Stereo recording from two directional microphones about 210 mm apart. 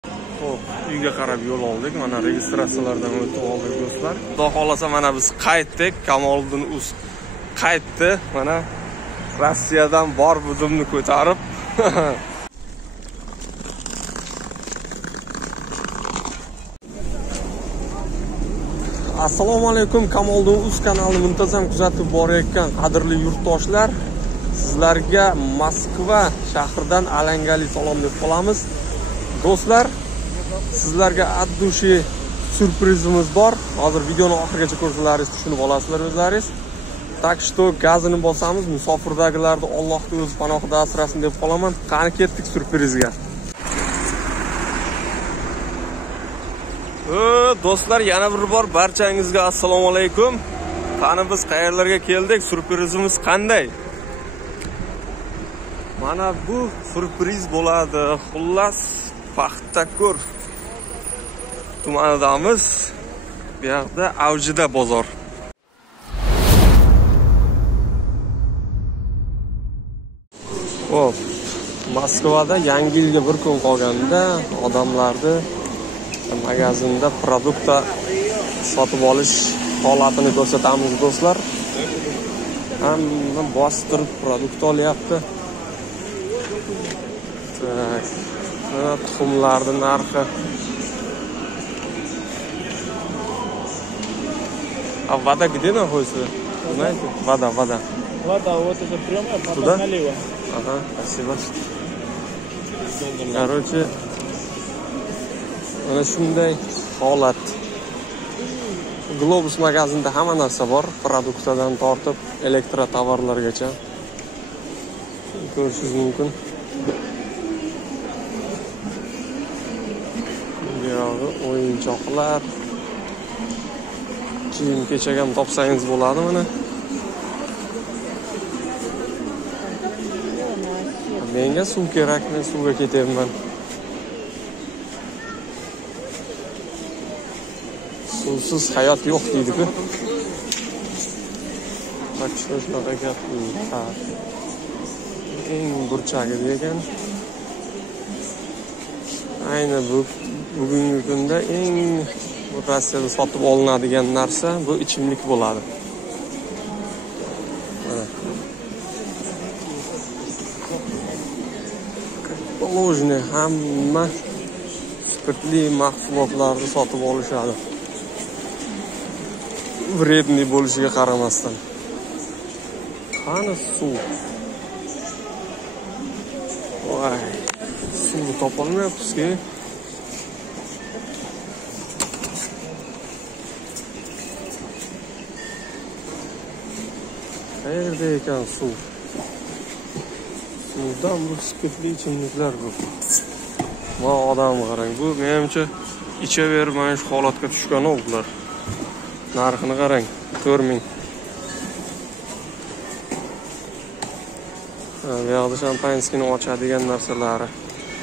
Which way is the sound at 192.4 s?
20° left (ahead or behind).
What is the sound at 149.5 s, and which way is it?
Speech, 10° left (ahead or behind).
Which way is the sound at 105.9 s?
25° left (ahead or behind).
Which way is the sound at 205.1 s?
Centre (ahead or behind).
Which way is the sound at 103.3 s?
10° left (ahead or behind).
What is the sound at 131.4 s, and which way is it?
Speech, 15° left (ahead or behind).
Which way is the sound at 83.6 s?
20° left (ahead or behind).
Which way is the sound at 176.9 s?
10° left (ahead or behind).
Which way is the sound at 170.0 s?
10° left (ahead or behind).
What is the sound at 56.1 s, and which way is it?
Speech, 10° right (ahead or behind).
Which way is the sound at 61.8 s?
10° right (ahead or behind).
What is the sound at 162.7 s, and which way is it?
Speech, 15° left (ahead or behind).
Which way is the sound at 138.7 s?
20° left (ahead or behind).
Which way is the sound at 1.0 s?
10° left (ahead or behind).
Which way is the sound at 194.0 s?
15° left (ahead or behind).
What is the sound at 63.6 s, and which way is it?
A man's voice, 5° left (ahead or behind).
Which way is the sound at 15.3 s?
50° left (ahead or behind).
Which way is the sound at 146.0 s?
15° left (ahead or behind).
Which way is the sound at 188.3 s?
15° left (ahead or behind).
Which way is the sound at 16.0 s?
30° left (ahead or behind).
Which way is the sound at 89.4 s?
5° left (ahead or behind).